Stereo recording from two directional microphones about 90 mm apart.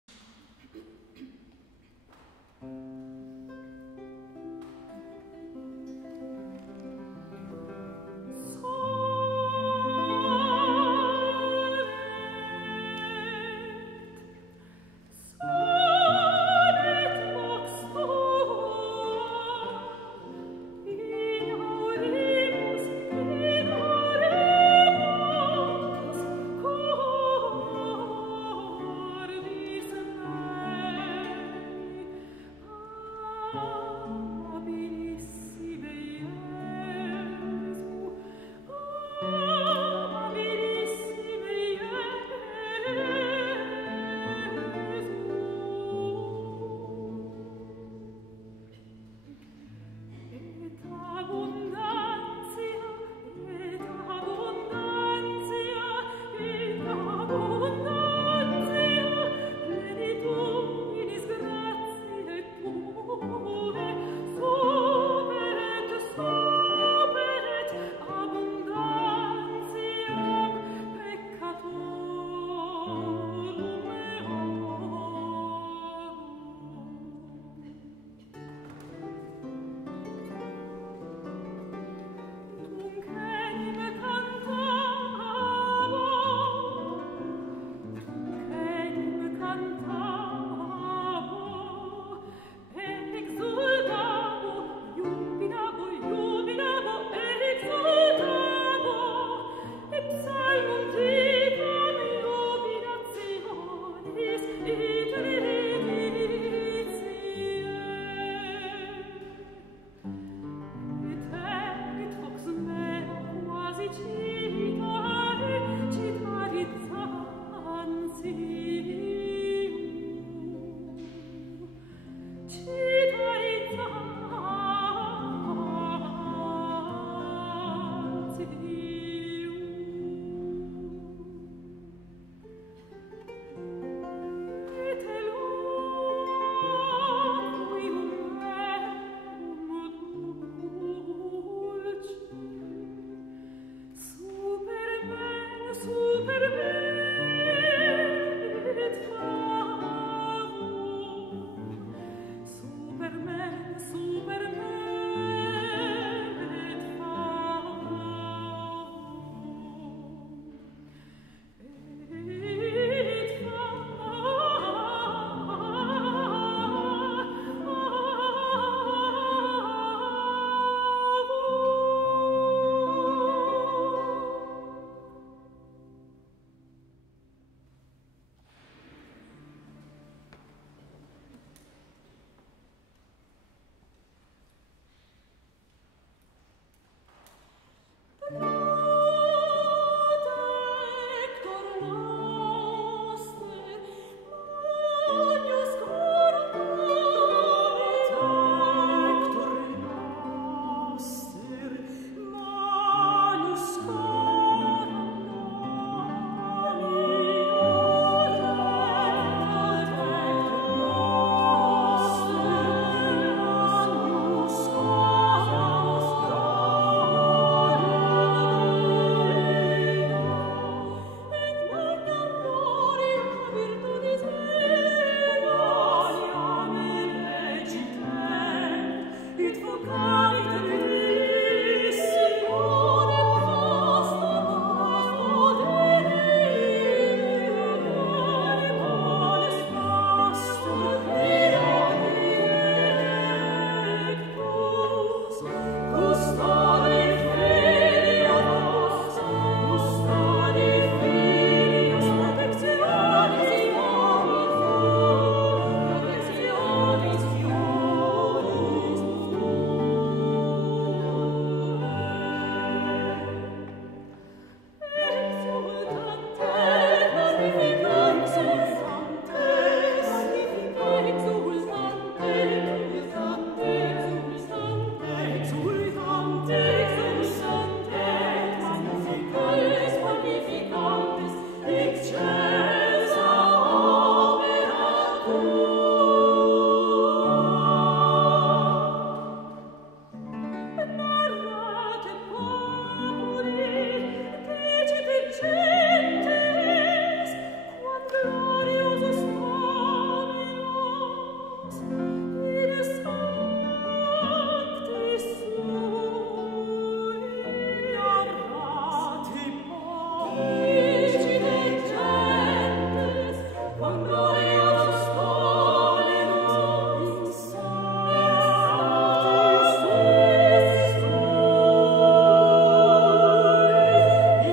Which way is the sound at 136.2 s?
10° left (ahead or behind).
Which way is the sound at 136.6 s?
15° right (ahead or behind).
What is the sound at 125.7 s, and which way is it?
Music, 20° right (ahead or behind).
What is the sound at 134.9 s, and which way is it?
Music, 15° right (ahead or behind).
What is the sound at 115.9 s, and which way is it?
Music, 20° right (ahead or behind).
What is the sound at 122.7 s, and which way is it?
Opera, 20° right (ahead or behind).